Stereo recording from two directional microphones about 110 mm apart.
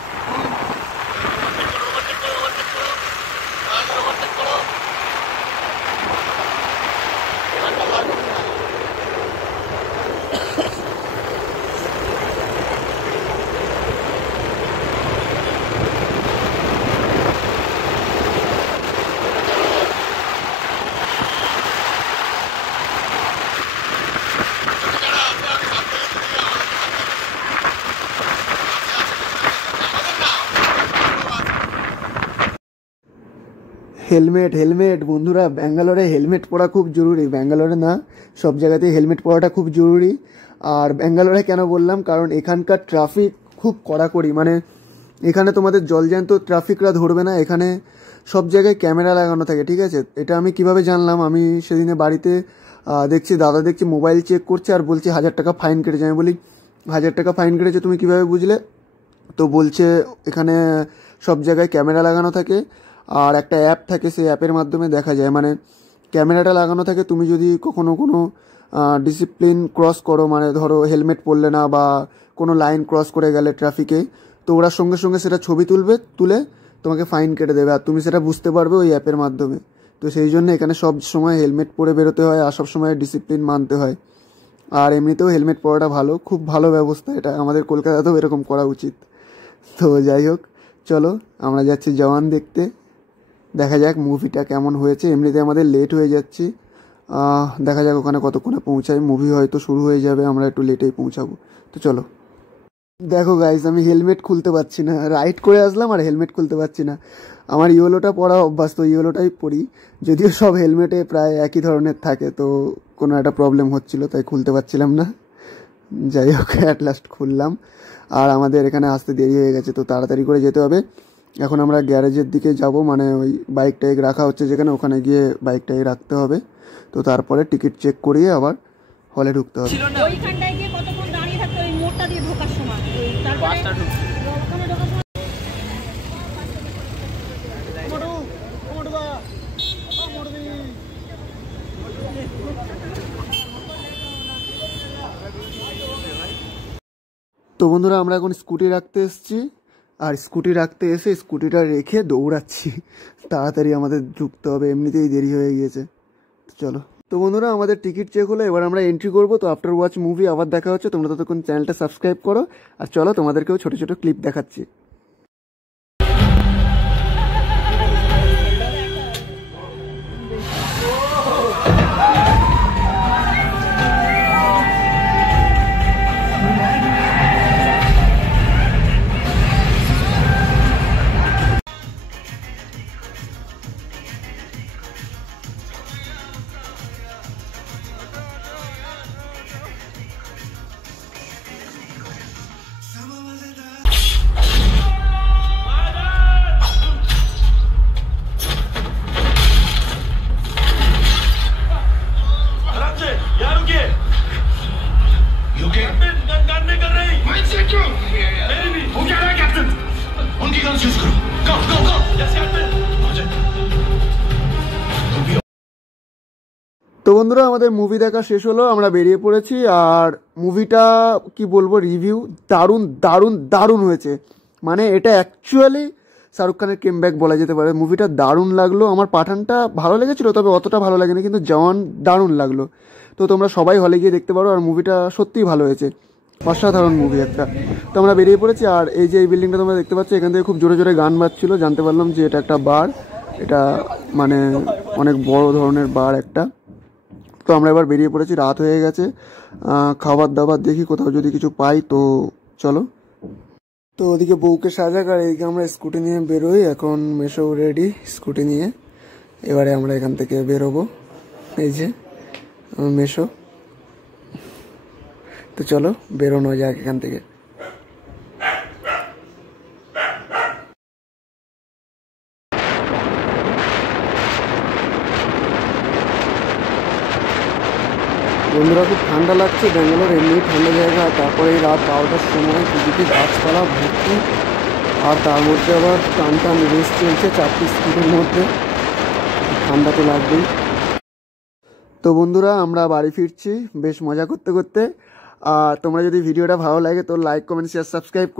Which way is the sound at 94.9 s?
40° left (ahead or behind).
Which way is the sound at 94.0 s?
30° left (ahead or behind).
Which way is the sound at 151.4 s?
35° left (ahead or behind).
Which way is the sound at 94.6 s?
25° left (ahead or behind).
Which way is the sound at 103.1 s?
45° left (ahead or behind).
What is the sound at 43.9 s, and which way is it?
A man's voice, 25° left (ahead or behind).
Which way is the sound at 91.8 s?
40° left (ahead or behind).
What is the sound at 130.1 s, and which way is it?
Vehicle, 90° right.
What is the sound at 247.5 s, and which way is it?
Speech, 20° left (ahead or behind).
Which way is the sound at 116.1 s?
35° left (ahead or behind).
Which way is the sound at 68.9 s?
45° left (ahead or behind).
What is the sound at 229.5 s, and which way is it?
Speech, 15° left (ahead or behind).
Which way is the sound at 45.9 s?
30° left (ahead or behind).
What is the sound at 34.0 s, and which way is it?
Speech, 75° left (ahead or behind).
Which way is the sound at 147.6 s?
45° left (ahead or behind).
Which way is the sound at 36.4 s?
30° left (ahead or behind).